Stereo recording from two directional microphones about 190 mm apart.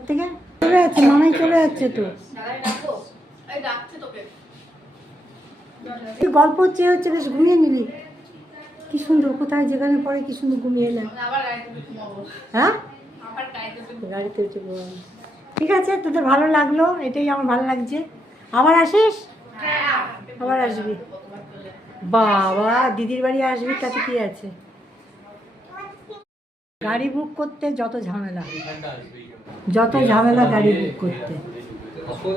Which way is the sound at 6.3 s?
5° right (ahead or behind).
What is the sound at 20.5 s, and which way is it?
A woman's voice, centre (ahead or behind).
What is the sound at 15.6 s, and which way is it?
A woman's voice, 10° right (ahead or behind).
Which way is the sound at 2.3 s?
10° right (ahead or behind).